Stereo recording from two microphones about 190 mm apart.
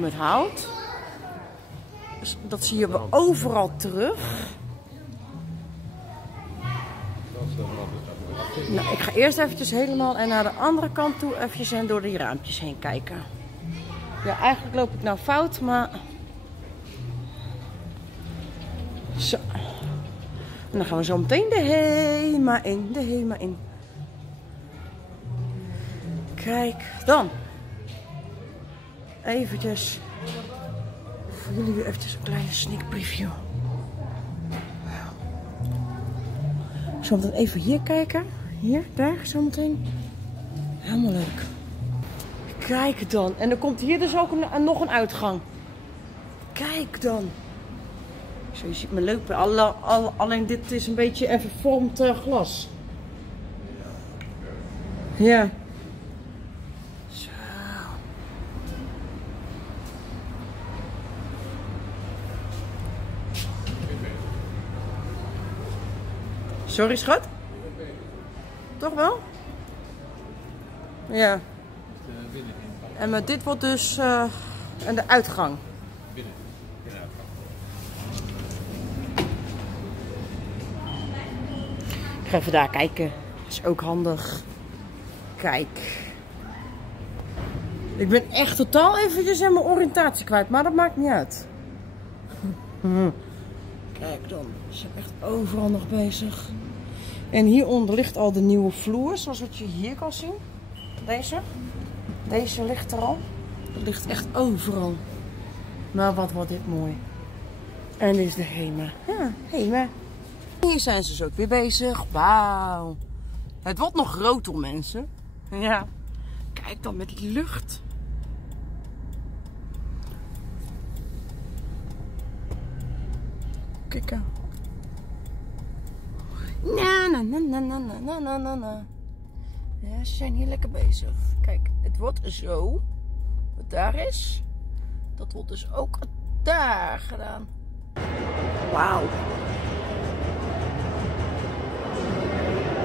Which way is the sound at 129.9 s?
20° right (ahead or behind).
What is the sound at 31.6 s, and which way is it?
A woman's voice, 15° left (ahead or behind).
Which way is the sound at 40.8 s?
20° left (ahead or behind).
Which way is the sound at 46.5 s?
15° left (ahead or behind).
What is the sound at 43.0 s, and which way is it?
Speech, 5° right (ahead or behind).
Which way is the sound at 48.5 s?
5° left (ahead or behind).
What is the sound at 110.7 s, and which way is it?
A woman's voice, 25° left (ahead or behind).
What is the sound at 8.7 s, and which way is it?
Speech, 10° left (ahead or behind).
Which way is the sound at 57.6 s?
15° left (ahead or behind).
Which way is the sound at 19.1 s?
Centre (ahead or behind).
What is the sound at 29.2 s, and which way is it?
A woman's voice, 10° left (ahead or behind).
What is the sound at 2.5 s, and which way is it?
Speech, 15° left (ahead or behind).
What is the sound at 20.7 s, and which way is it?
Speech, 5° left (ahead or behind).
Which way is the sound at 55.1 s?
5° left (ahead or behind).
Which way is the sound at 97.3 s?
30° left (ahead or behind).